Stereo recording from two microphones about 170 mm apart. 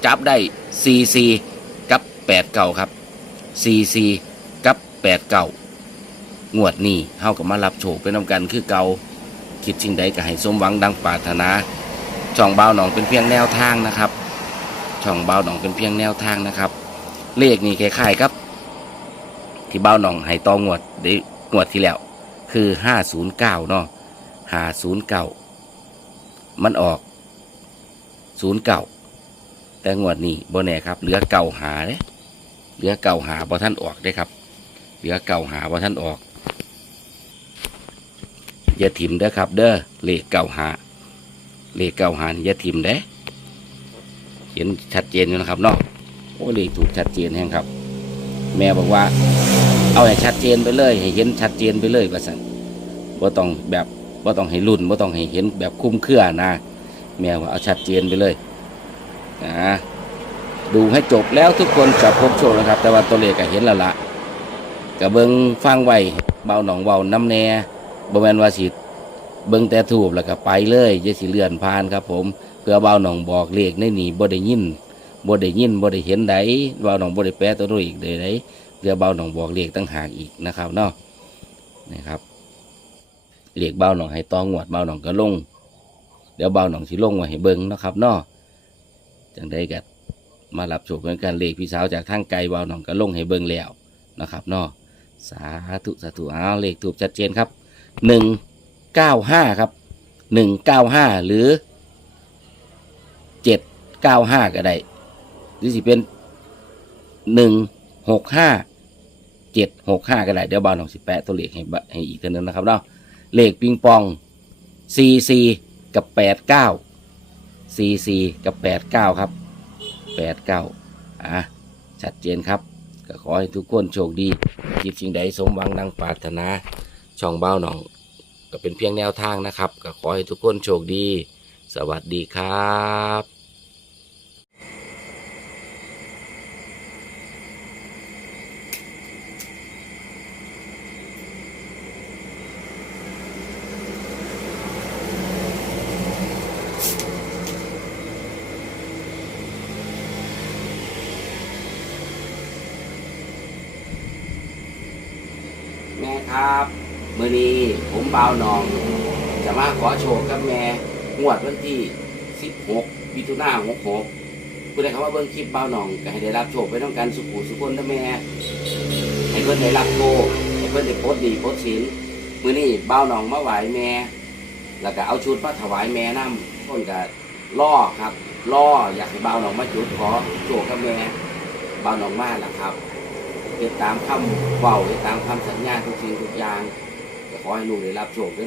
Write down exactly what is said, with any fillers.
จับได้สี่สี่กับแปดเก้าครับสี่สี่กับแปดเก้างวดนี้เฮาก็มารับโชคไปนำกันคือเก่าคิดสิ่งใดก็ให้สมหวังดังปรารถนาช่องบ่าวหนองเป็นเพียงแนวทางนะครับช่องบ่าวหนองเป็นเพียงแนวทางนะครับเลขนี่คล้ายๆครับที่บ่าวหนองให้ต่องวดได้งวดที่แล้วคือห้าศูนย์เก้าเนาะห้าศูนย์เก้ามันออกศูนย์เก้าแต่งวดนี้บ่แน่ครับเหลือเก่าหาเลยเหลือเก่าหาบ่ท่านออกได้ครับเหลือเก่าหาบ่ท่านออกอย่าถิ่มเด้อครับเด้อเลขเก่าหาเลขเก่าหาอย่าถิ่มเด้เห็นชัดเจนอยู่นะครับเนาะโอ้เลขถูกชัดเจนแห่งครับแม่บอกว่าเอาให้ชัดเจนไปเลยให้เห็นชัดเจนไปเลยว่าสั่นบ่ต้องแบบบ่ต้องให้รุ่นบ่ต้องให้เห็นแบบคุ้มเครือนะแม่ว่าเอาชัดเจนไปเลยนะดูให้จบแล้วทุกคนจะพบโชคนะครับแต่ว่าตัวเลขก็เห็นแล้วละก็เบิ่งฟังไว้เบาหนองเบาน้ำแน่บ่แม่นว่าสิเบิ่งแต่ถูกแล้วก็ไปเลยอย่าสิเลื่อนผ่านครับผมเพื่อเบาหนองบอกเลขในนี่บ่ได้ยินบ่ได้ยินบ่ได้เห็นใดเบาหนองบ่ได้แปลตัวนู้นอีกใดๆเพื่อเบาหนองบอกเลขตั้งหากอีกนะครับเนาะนะครับเลขเบาหนองให้ตองวดเบาหนองก็ลงเดี๋ยวเบาหนองสิลงไว้ให้เบิ่งนะครับเนาะจังได้กันมารับโชคกันกันเลขพี่สาวจากทางไกลเบาหนองก็ลงให้เบิ่งแล้วนะครับเนาะสาธุสาธุอ้าวเลขถูกชัดเจนครับหนึ่งเก้าห้าครับหนึ่งเก้าห้าหรือเจ็ดเก้าห้าก็ได้หรือสิเป็นหนึ่งหกห้าเจ็ดหกห้าก็ได้เดี๋ยวเบาหนองสิแปะตัวเลขให้ให้อีกทีนึงนะครับเนาะเลขปิงปองสี่สี่กับแปดเก้าสี่สี่กับแปดเก้าครับแปดเก้าอ่ะชัดเจนครับก็ขอให้ทุกคนโชคดีคิดสิ่งใดสมหวังดังปรารถนาช่องบ่าวหนองก็เป็นเพียงแนวทางนะครับก็ขอให้ทุกคนโชคดีสวัสดีครับแม่ครับมื้อนี้ผมบ่าวหนองจะมาขอโชคกับแม่งวดวันที่สิบหกมิถุนายนหกหกผู้ใดเข้ามาเบิ่งคลิปบ่าวหนองก็ให้ได้รับโชคไปต้องกันสุขุสุขคนนะแม่ให้เพิ่นได้รับโชคให้เพิ่นได้โพสต์ดีโพสต์ศีลมื้อนี้บ่าวหนองมาไหว้แม่แล้วก็เอาชุดมาถวายแม่นำคนก็ล่อครับล่ออยากให้บ่าวหนองมาจุดขอโชคกับแม่บ่าวหนองมาล่ะครับเป็นตามคำเว้าเป็นตามคำสัญญาทุกสิ่งทุกอย่างขอให้ลูกได้รับโชค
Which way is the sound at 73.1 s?
10° right (ahead or behind).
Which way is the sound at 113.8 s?
20° right (ahead or behind).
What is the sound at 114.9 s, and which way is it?
Speech, 5° right (ahead or behind).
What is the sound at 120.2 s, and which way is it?
Speech, 5° right (ahead or behind).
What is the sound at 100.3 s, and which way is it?
Speech, 10° right (ahead or behind).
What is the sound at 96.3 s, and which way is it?
Speech, 10° right (ahead or behind).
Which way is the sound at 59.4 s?
5° right (ahead or behind).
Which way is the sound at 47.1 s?
10° right (ahead or behind).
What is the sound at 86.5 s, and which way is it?
Speech, 10° right (ahead or behind).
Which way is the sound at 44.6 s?
10° left (ahead or behind).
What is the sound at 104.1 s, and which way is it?
Speech, 5° right (ahead or behind).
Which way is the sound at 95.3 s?
35° right (ahead or behind).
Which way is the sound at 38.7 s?
5° right (ahead or behind).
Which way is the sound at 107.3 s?
5° right (ahead or behind).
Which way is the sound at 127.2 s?
5° right (ahead or behind).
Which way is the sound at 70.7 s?
10° right (ahead or behind).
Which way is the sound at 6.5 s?
Centre (ahead or behind).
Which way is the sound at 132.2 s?
5° right (ahead or behind).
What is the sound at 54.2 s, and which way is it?
Speech, 10° right (ahead or behind).